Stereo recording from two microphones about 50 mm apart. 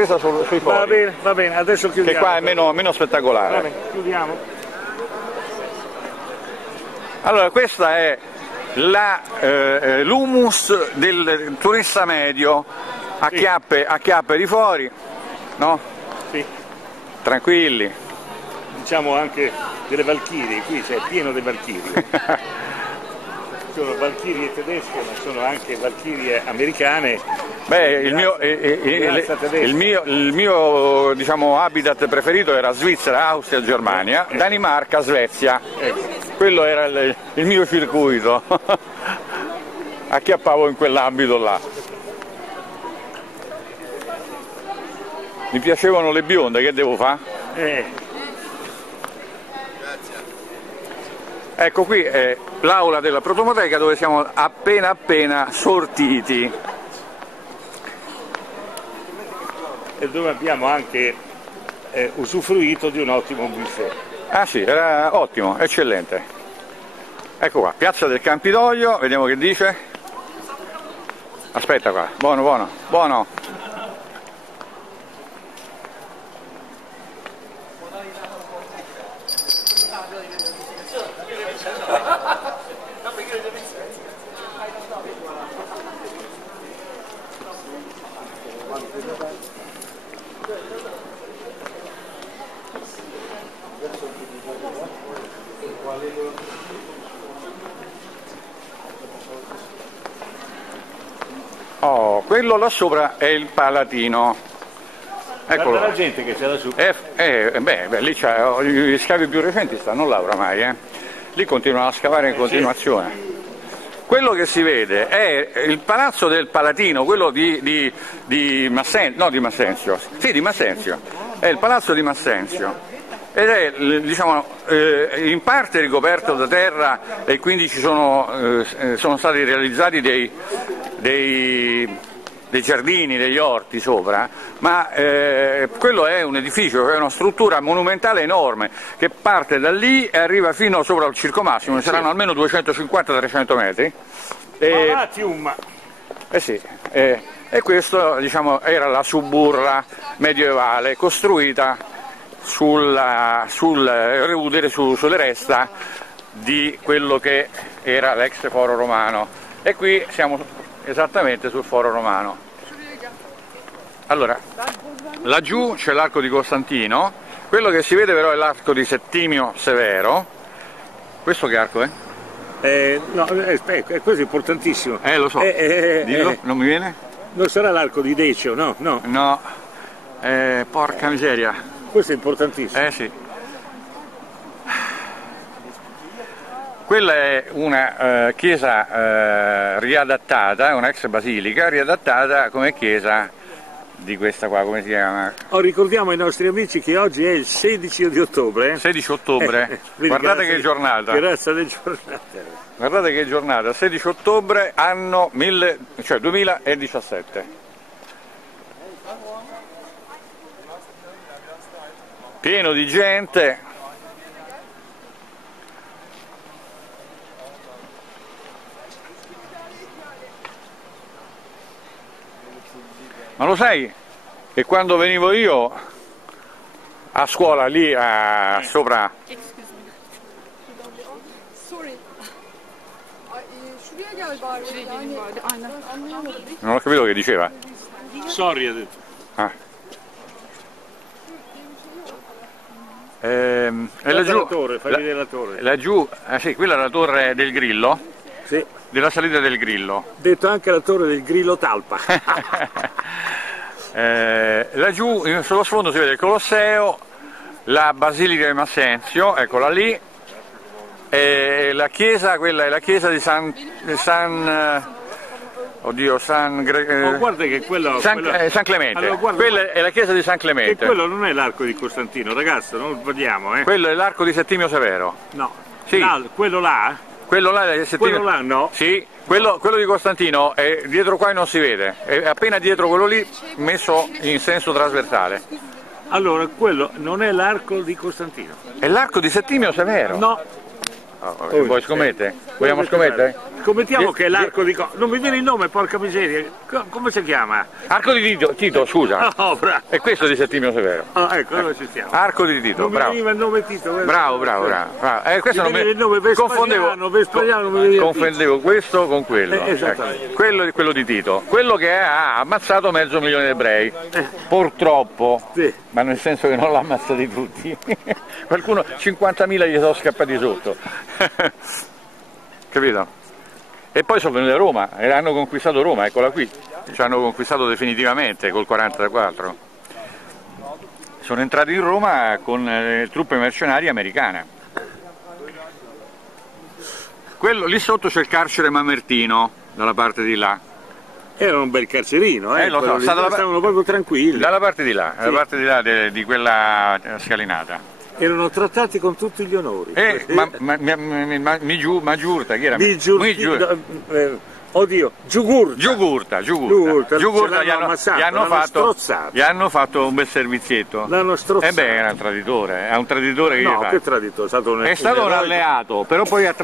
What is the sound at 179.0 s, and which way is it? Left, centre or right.
A man's voice, left.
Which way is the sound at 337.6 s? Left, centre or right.
Left.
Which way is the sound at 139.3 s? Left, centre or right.
Left.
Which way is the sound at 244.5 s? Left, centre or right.
Right.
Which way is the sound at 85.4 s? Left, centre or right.
Right.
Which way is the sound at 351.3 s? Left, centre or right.
Centre.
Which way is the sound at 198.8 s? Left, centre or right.
Left.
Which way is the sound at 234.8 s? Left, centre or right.
Right.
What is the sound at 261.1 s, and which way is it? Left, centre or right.
A man's voice, left.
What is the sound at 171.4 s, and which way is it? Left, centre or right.
Speech, centre.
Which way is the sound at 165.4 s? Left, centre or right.
Centre.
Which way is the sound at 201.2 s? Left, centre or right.
Right.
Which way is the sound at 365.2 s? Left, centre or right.
Right.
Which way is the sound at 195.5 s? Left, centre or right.
Right.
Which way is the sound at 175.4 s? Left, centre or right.
Right.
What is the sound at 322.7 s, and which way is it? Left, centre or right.
Speech, left.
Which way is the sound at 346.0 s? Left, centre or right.
Centre.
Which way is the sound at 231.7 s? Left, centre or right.
Right.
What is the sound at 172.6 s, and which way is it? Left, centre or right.
Speech, right.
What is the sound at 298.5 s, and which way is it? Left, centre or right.
Speech, right.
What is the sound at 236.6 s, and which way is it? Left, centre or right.
Speech, left.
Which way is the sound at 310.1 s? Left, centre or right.
Left.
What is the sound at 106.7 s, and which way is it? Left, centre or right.
Speech, left.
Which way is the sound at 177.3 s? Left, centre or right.
Right.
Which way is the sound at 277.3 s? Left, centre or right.
Left.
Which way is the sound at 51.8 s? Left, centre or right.
Left.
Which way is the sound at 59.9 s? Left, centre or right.
Left.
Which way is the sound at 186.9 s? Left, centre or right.
Left.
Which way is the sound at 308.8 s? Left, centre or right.
Centre.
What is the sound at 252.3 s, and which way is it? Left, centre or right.
Speech, right.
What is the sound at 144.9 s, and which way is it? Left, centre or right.
Speech, right.